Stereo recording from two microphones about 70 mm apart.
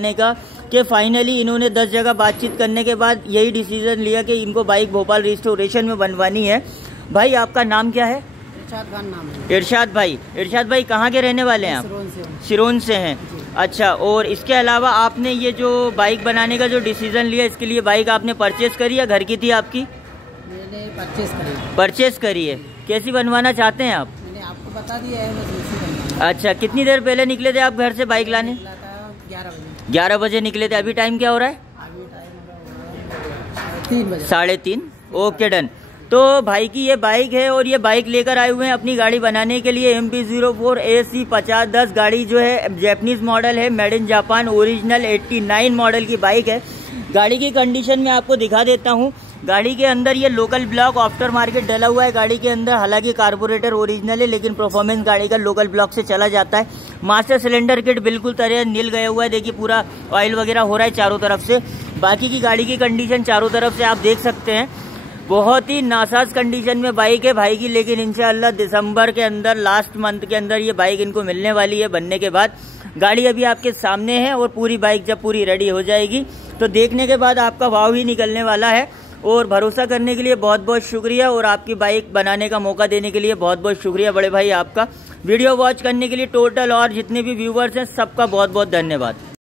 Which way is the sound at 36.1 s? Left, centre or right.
Right.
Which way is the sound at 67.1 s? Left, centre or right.
Right.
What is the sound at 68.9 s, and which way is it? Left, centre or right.
Speech, centre.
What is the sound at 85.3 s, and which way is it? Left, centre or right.
Speech, right.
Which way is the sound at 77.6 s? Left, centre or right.
Right.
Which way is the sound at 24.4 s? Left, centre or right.
Right.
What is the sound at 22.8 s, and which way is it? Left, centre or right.
Speech, right.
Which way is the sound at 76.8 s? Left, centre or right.
Right.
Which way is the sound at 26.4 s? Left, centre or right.
Right.